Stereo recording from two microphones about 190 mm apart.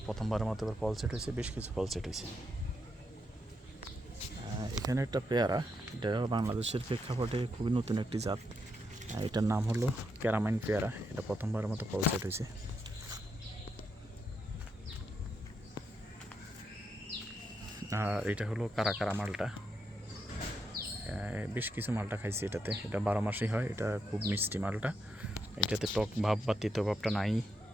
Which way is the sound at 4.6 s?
20° right (ahead or behind).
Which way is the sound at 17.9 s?
10° right (ahead or behind).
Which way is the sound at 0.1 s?
Centre (ahead or behind).